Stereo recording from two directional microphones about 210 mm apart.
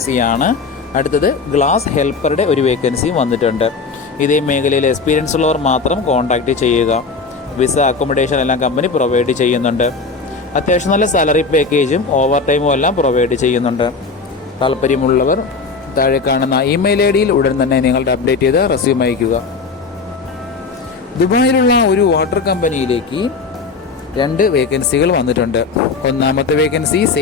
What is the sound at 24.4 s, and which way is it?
Speech, 50° left (ahead or behind).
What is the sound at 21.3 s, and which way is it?
A man's voice, 50° left (ahead or behind).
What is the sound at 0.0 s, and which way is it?
Speech, 40° left (ahead or behind).